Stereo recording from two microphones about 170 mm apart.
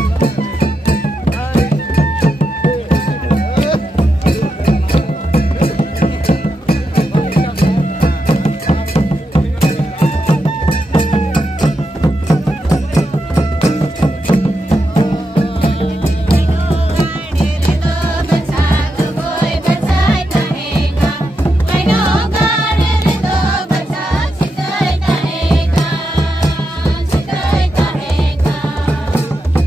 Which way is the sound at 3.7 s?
35° left (ahead or behind).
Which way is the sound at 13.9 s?
30° left (ahead or behind).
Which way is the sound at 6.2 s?
65° left (ahead or behind).